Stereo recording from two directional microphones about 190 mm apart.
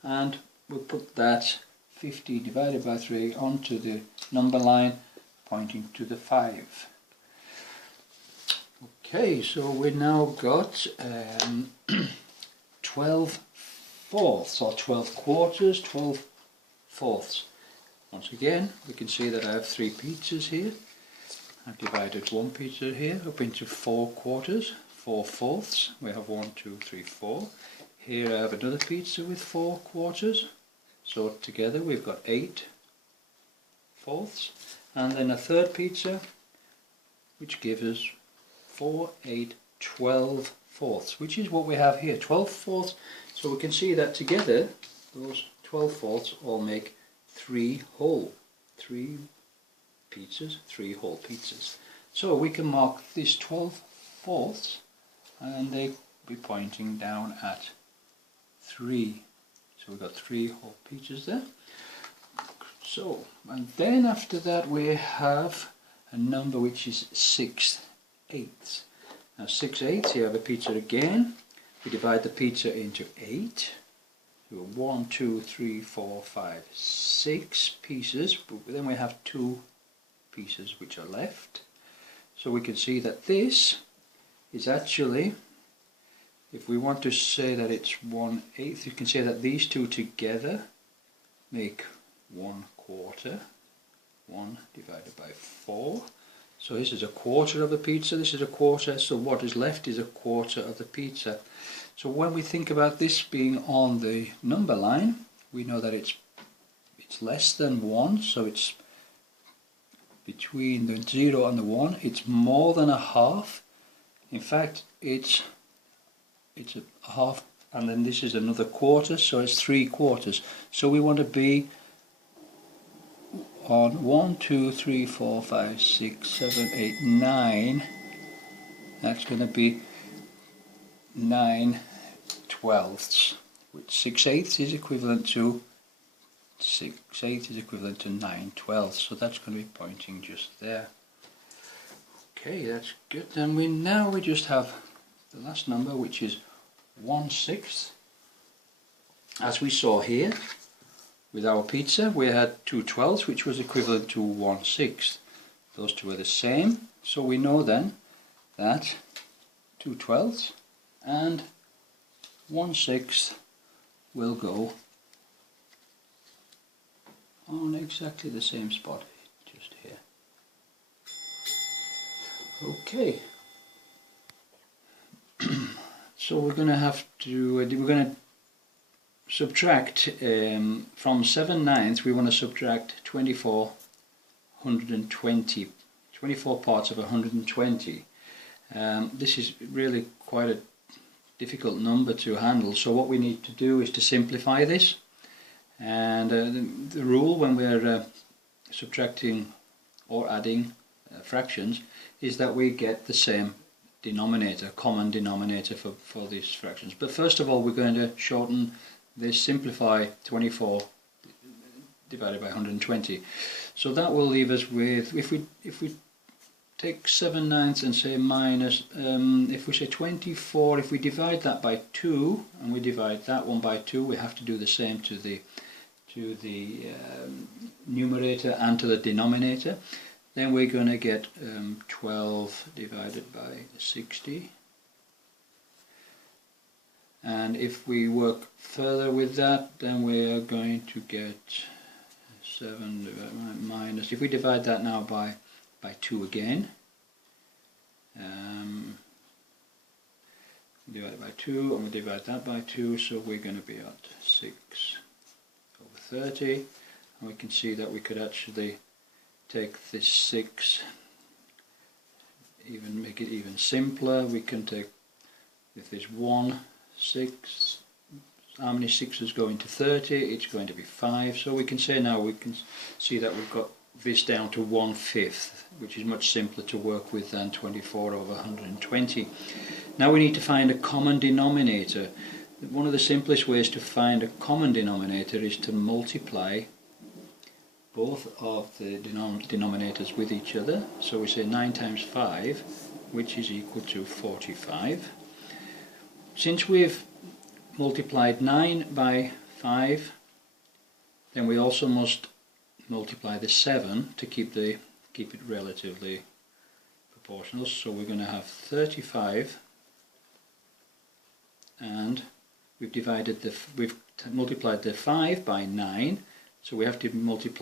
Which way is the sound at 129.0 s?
40° left (ahead or behind).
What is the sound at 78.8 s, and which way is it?
Speech, 30° left (ahead or behind).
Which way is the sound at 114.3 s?
35° left (ahead or behind).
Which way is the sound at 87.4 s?
40° left (ahead or behind).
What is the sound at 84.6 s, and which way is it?
Speech, 35° left (ahead or behind).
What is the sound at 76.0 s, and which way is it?
Speech, 50° left (ahead or behind).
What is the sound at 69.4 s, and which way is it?
Speech, 25° left (ahead or behind).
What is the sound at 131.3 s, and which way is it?
Speech, 45° left (ahead or behind).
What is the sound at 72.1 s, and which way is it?
Speech, 30° left (ahead or behind).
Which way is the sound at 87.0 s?
30° left (ahead or behind).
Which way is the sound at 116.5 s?
40° left (ahead or behind).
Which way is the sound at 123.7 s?
40° left (ahead or behind).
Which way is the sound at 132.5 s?
40° left (ahead or behind).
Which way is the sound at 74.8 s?
55° left (ahead or behind).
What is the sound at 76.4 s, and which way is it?
Speech, 35° left (ahead or behind).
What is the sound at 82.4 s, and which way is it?
Speech, 35° left (ahead or behind).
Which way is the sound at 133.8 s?
40° left (ahead or behind).